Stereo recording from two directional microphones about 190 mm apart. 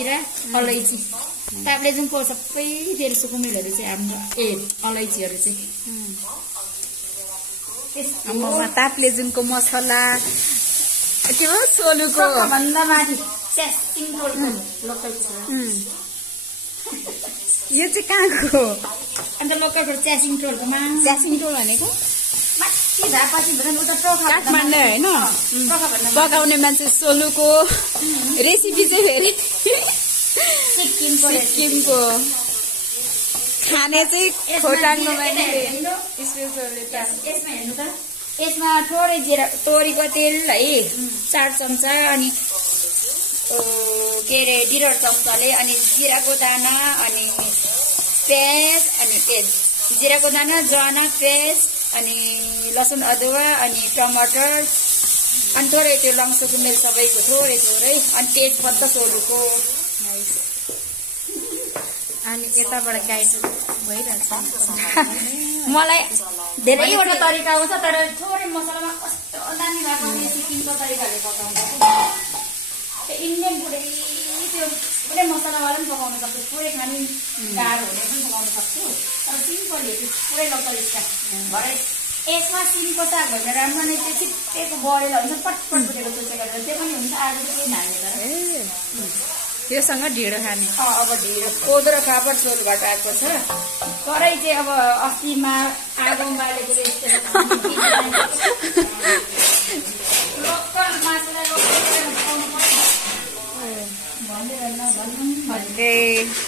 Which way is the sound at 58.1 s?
50° left (ahead or behind).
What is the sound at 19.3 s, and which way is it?
A woman's voice, 40° left (ahead or behind).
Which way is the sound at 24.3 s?
25° left (ahead or behind).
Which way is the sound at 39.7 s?
50° left (ahead or behind).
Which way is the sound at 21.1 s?
20° left (ahead or behind).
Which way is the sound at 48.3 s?
45° left (ahead or behind).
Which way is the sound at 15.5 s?
10° left (ahead or behind).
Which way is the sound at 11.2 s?
20° left (ahead or behind).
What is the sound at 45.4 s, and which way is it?
Speech, 45° left (ahead or behind).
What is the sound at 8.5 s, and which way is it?
Speech, 10° left (ahead or behind).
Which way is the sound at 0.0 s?
50° left (ahead or behind).